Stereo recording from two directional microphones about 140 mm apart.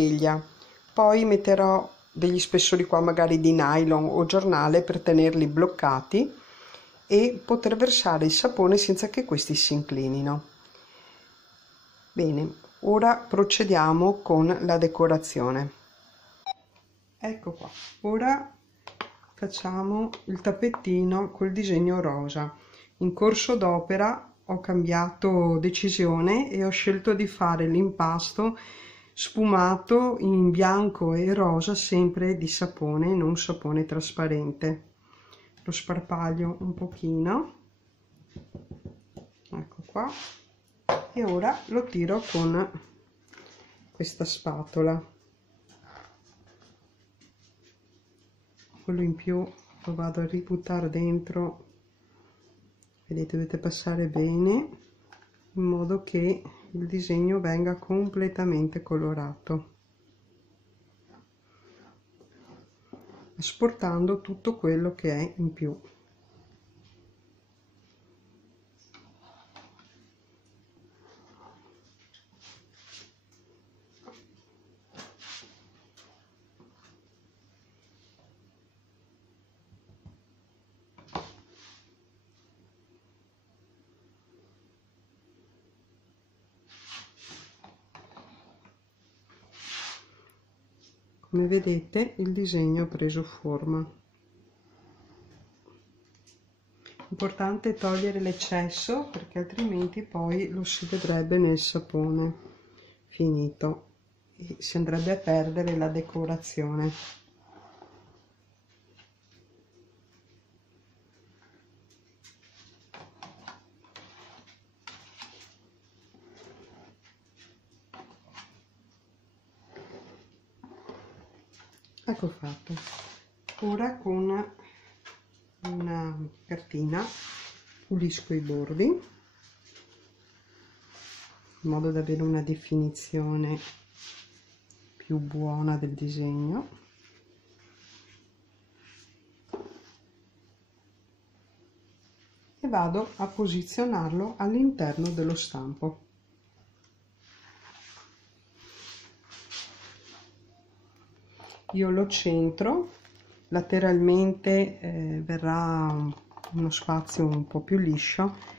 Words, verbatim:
Poi metterò degli spessori qua magari di nylon o giornale per tenerli bloccati e poter versare il sapone senza che questi si inclinino. Bene, ora procediamo con la decorazione. Ecco qua, ora facciamo il tappettino col disegno rosa. In corso d'opera ho cambiato decisione e ho scelto di fare l'impasto sfumato in bianco e rosa, sempre di sapone, non sapone trasparente. Lo sparpaglio un pochino, ecco qua, e ora lo tiro con questa spatola. Quello in più lo vado a ributtare dentro, vedete, dovete passare bene in modo che il disegno venga completamente colorato, asportando tutto quello che è in più. Come vedete, il disegno ha preso forma. Importante togliere l'eccesso, perché altrimenti poi lo si vedrebbe nel sapone finito e si andrebbe a perdere la decorazione. Ecco fatto. Ora con una cartina pulisco i bordi in modo da avere una definizione più buona del disegno. E vado a posizionarlo all'interno dello stampo. Io lo centro, lateralmente eh, verrà uno spazio un po' più liscio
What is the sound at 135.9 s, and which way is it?
Speech, 35° left (ahead or behind).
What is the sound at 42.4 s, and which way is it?
Speech, 25° left (ahead or behind).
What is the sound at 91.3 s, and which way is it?
Speech, 35° left (ahead or behind).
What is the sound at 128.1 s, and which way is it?
Speech, 20° left (ahead or behind).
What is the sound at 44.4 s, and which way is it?
Speech, 35° left (ahead or behind).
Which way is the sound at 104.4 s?
30° left (ahead or behind).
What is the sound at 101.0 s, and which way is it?
Speech, 35° left (ahead or behind).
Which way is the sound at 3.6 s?
5° left (ahead or behind).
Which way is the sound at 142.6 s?
20° left (ahead or behind).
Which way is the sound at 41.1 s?
5° right (ahead or behind).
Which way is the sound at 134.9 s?
25° left (ahead or behind).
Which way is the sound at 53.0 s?
30° left (ahead or behind).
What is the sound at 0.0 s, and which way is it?
Speech, 30° left (ahead or behind).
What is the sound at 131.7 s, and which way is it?
Speech, 30° left (ahead or behind).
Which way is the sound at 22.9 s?
5° left (ahead or behind).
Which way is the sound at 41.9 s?
15° left (ahead or behind).